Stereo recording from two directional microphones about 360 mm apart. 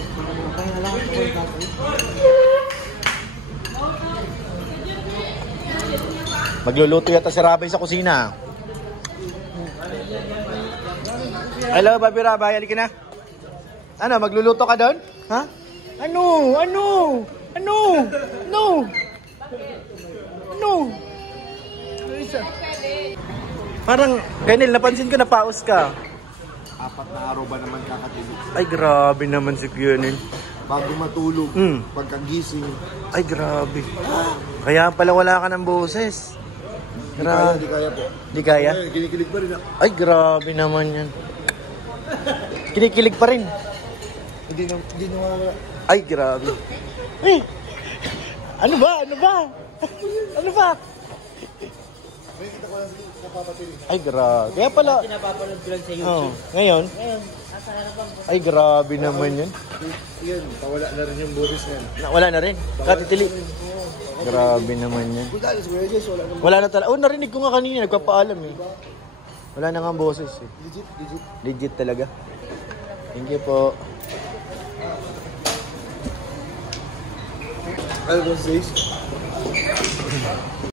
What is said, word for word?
Okay na lang ako yung gagawin. Magluluto yata si Rabay sa kusina. Hello, Baby Rabay. Halika na. Ano, magluluto ka doon? Ha? Ano? Ano? Ano? No! No! Parang, Kennel, napansin ko na paus ka. Apat na araw ba naman kakatulog? Ay, grabe naman si Kennel. Bago matulog, hmm. pagkagising. Ay, grabe. Ah. Kaya pala wala ka ng boses. Di kaya, di kaya po. Di kaya? Ay, kinikilig pa rin ako. Ay, grabe naman yan. Kinikilig pa rin. Hindi na, hindi na wala. Ay, grabe. Ay! Ano ba? Ano ba? Ano ba? Ay, grabe. Kaya pala... Pinapapanood ko lang sa YouTube. Oh, ngayon? Ngayon. Ay, grabe naman yun. Yan, wala na rin yung boses na yan. Wala na rin? Katitili? Grabe naman yan. Wala na talaga. Oh, narinig ko nga kanina. Nagpapaalam eh. Wala na nga boses eh. Legit, legit. Legit talaga. Thank you po. Ano ba says?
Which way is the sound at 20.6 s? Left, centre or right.
Centre.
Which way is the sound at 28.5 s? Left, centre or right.
Centre.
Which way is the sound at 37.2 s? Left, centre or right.
Centre.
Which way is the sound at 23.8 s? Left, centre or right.
Centre.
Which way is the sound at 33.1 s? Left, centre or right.
Centre.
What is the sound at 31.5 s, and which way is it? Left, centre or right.
A man's voice, centre.